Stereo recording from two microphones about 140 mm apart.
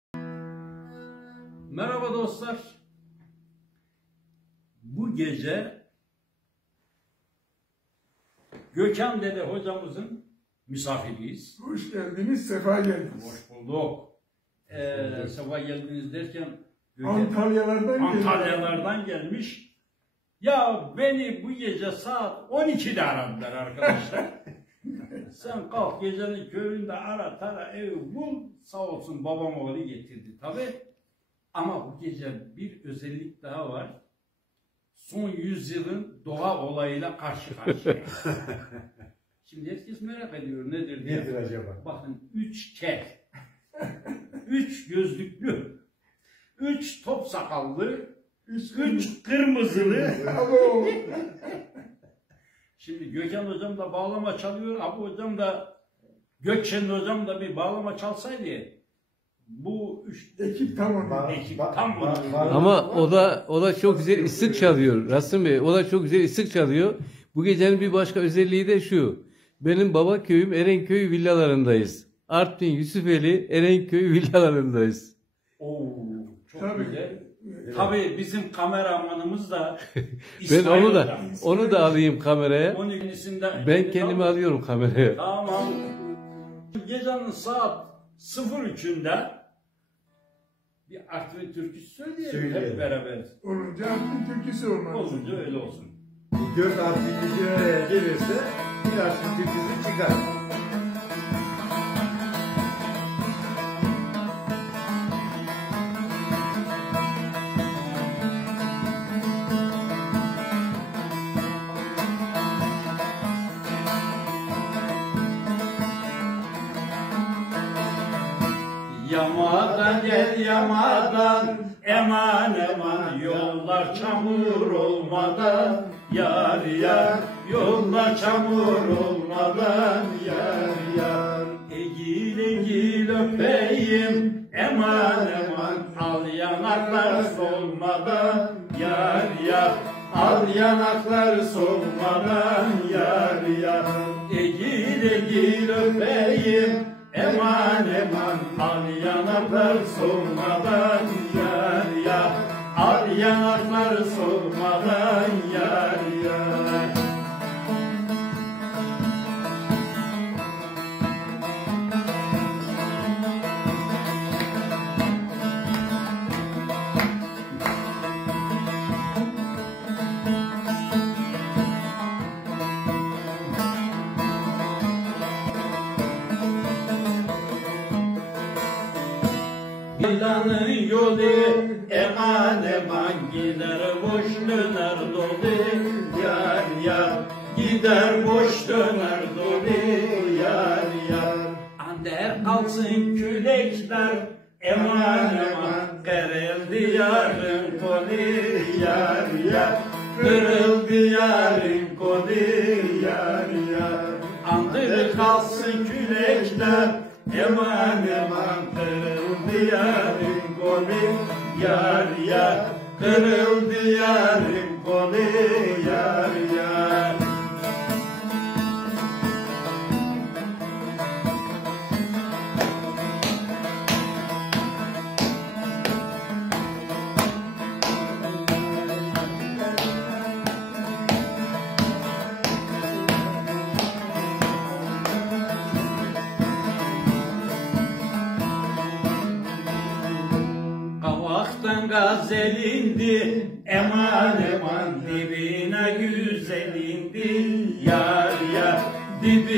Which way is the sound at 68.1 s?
Centre (ahead or behind).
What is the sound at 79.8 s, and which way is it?
Speech, centre (ahead or behind).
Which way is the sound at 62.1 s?
Centre (ahead or behind).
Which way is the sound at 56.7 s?
Centre (ahead or behind).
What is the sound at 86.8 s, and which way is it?
A man's voice, 25° left (ahead or behind).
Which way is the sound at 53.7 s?
Centre (ahead or behind).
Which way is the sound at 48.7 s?
Centre (ahead or behind).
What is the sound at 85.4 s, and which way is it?
Music, 25° left (ahead or behind).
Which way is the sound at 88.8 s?
10° left (ahead or behind).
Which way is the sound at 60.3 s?
Centre (ahead or behind).